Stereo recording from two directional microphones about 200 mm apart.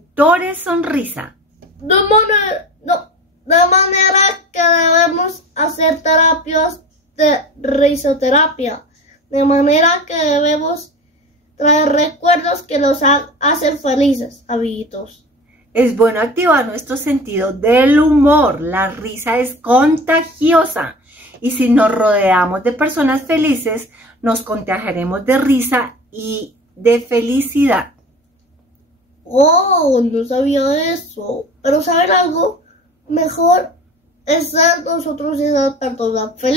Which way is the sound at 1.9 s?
35° left (ahead or behind).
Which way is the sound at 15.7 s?
10° right (ahead or behind).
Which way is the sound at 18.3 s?
10° right (ahead or behind).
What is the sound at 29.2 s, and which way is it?
A child's voice, 30° left (ahead or behind).